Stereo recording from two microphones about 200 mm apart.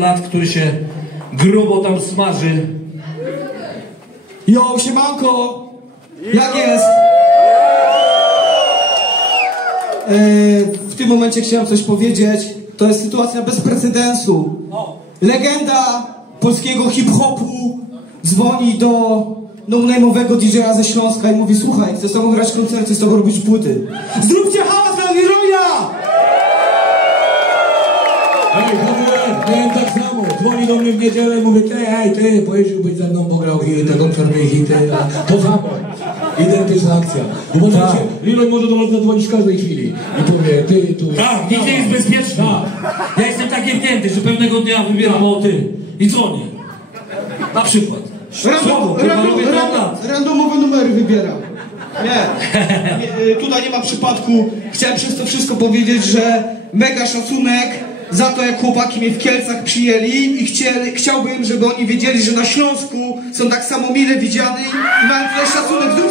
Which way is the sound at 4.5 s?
50° left (ahead or behind).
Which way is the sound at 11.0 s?
50° left (ahead or behind).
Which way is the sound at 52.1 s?
50° left (ahead or behind).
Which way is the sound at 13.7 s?
55° left (ahead or behind).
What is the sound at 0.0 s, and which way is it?
A man's voice, 45° left (ahead or behind).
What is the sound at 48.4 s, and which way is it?
Speech, 60° left (ahead or behind).